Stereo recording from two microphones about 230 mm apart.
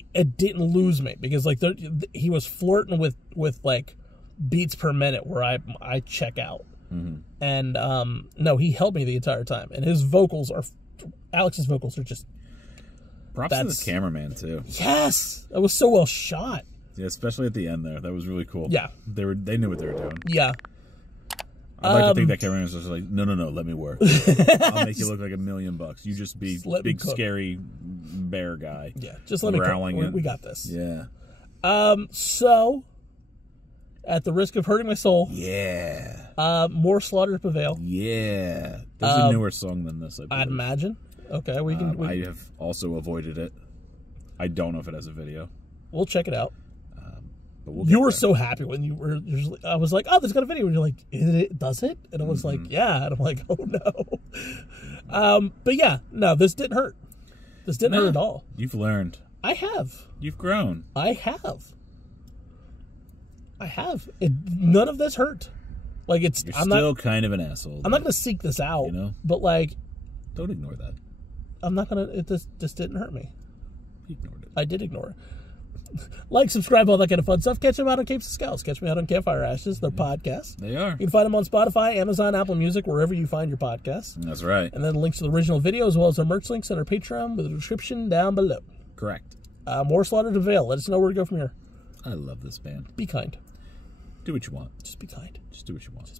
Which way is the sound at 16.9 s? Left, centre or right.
Centre.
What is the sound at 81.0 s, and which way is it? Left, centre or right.
Speech, centre.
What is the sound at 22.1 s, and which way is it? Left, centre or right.
Speech, centre.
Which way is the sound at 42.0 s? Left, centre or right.
Centre.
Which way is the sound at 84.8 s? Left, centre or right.
Centre.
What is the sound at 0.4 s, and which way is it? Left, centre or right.
Speech, centre.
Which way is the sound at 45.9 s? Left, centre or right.
Centre.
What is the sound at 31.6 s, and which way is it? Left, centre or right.
Speech, centre.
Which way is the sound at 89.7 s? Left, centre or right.
Centre.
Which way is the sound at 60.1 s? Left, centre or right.
Centre.